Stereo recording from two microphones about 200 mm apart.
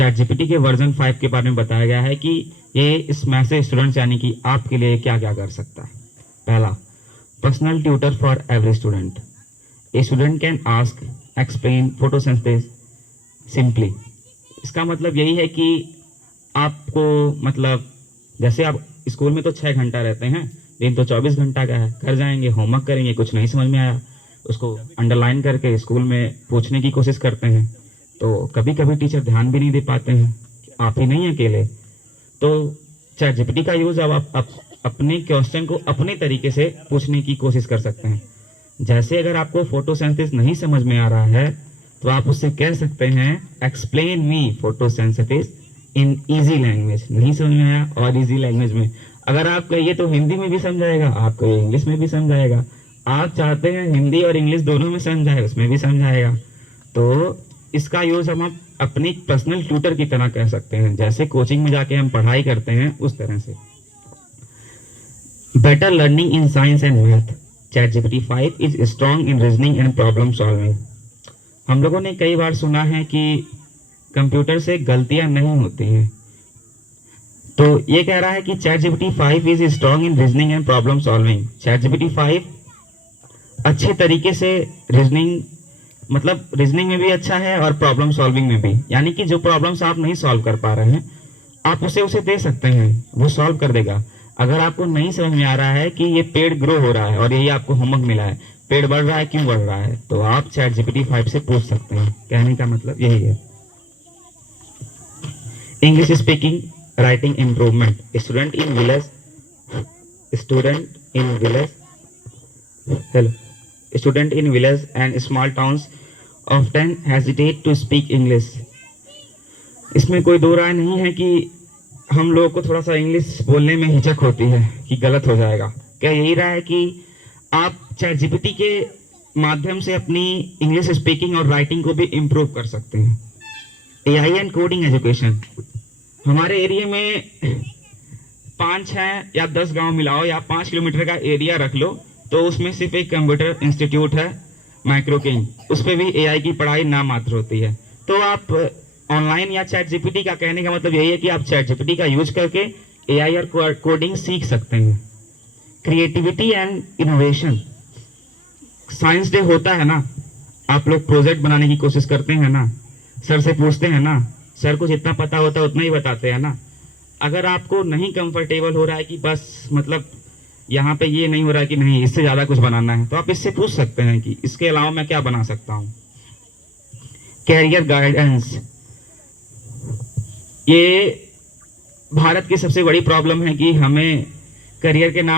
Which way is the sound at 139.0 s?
40° left (ahead or behind).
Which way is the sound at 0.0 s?
40° left (ahead or behind).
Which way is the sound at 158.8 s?
40° left (ahead or behind).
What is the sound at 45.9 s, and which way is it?
Music, 40° left (ahead or behind).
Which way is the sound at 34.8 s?
40° left (ahead or behind).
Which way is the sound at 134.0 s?
40° left (ahead or behind).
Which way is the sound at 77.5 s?
40° left (ahead or behind).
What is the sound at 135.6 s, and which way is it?
Cricket, 35° left (ahead or behind).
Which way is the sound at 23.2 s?
40° left (ahead or behind).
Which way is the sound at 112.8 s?
40° left (ahead or behind).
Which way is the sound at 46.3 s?
40° left (ahead or behind).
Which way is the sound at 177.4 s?
40° left (ahead or behind).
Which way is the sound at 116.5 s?
40° left (ahead or behind).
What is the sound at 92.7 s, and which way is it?
Speech, 40° left (ahead or behind).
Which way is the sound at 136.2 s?
35° left (ahead or behind).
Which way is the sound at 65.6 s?
40° left (ahead or behind).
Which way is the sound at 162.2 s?
40° left (ahead or behind).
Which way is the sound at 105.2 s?
40° left (ahead or behind).